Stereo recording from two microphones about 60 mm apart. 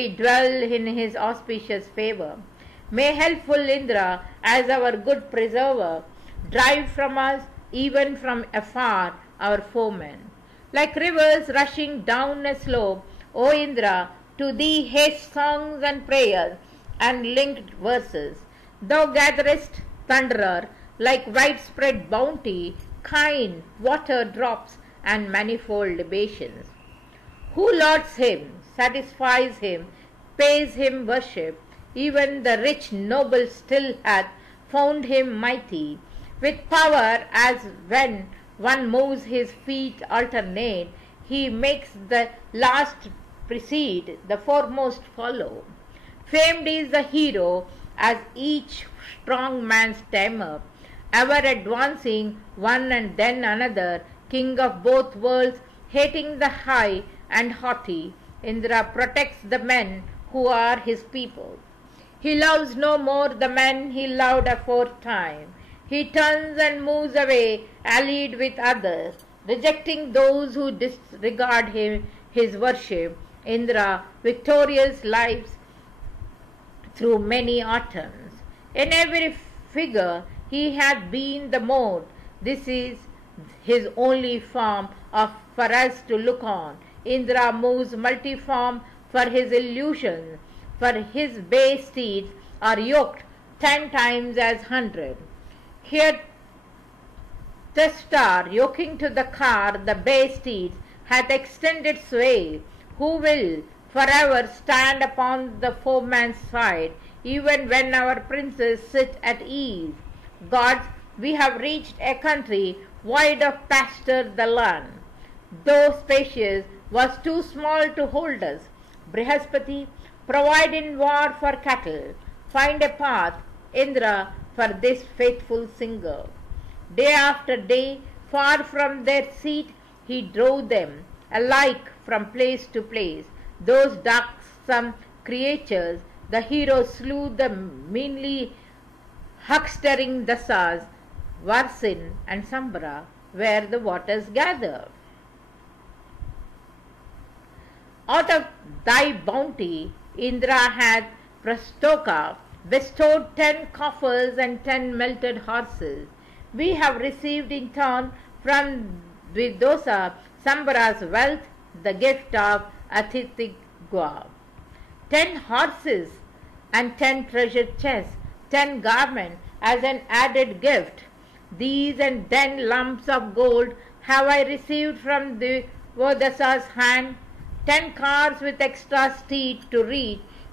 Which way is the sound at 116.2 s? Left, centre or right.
Centre.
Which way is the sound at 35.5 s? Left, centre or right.
Centre.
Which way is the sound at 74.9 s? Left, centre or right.
Centre.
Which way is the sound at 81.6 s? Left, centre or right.
Centre.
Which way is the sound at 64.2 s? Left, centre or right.
Centre.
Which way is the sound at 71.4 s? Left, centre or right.
Centre.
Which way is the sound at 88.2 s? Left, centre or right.
Centre.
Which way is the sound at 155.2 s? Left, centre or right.
Centre.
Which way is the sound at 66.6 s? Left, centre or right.
Centre.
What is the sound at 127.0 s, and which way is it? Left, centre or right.
Speech, centre.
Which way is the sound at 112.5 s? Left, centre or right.
Centre.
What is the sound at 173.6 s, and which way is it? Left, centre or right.
A woman's voice, centre.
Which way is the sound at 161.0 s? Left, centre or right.
Centre.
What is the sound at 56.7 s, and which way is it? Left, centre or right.
A woman's voice, centre.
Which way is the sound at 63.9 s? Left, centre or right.
Centre.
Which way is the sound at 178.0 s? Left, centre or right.
Centre.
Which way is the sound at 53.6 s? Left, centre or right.
Centre.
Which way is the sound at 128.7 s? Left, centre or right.
Centre.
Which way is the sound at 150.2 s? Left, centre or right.
Centre.